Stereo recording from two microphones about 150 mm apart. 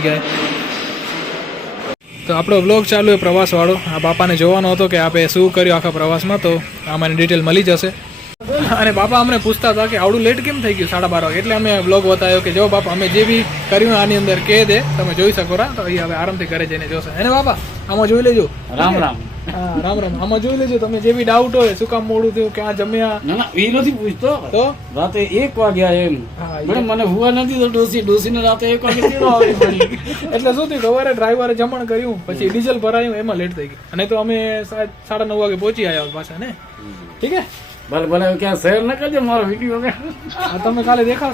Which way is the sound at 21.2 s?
5° right (ahead or behind).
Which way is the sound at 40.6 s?
25° left (ahead or behind).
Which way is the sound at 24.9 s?
15° right (ahead or behind).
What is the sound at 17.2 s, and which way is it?
Speech, 20° left (ahead or behind).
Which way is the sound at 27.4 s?
50° right (ahead or behind).